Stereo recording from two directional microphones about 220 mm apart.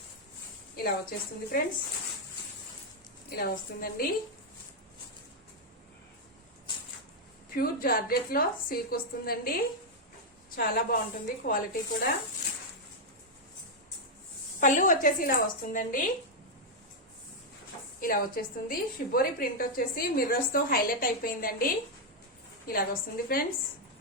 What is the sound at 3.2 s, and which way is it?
A woman's voice, 45° left (ahead or behind).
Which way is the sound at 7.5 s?
40° left (ahead or behind).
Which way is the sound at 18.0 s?
40° left (ahead or behind).